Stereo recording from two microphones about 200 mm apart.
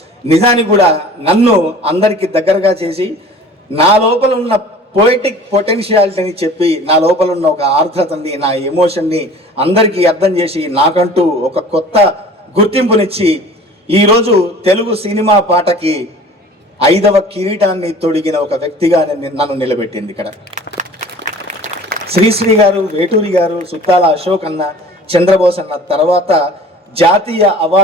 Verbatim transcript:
నిజానికి కూడా నన్ను అందరికీ దగ్గరగా చేసి నా లోపల ఉన్న పోయిటిక్ పొటెన్షియాలిటీని చెప్పి నా లోపల ఉన్న ఒక ఆర్ద్రతని, నా ఎమోషన్ని అందరికీ అర్థం చేసి నాకంటూ ఒక కొత్త గుర్తింపునిచ్చి ఈరోజు తెలుగు సినిమా పాటకి ఐదవ కిరీటాన్ని తొడిగిన ఒక వ్యక్తిగా నన్ను నిలబెట్టింది ఇక్కడ. శ్రీశ్రీ గారు, వేటూరి గారు, సుత్తాల అశోక్ అన్న, చంద్రబోస్ అన్న తర్వాత జాతీయ అవార్డు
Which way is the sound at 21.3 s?
40° right (ahead or behind).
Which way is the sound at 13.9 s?
30° right (ahead or behind).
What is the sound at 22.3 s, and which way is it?
Speech, 30° right (ahead or behind).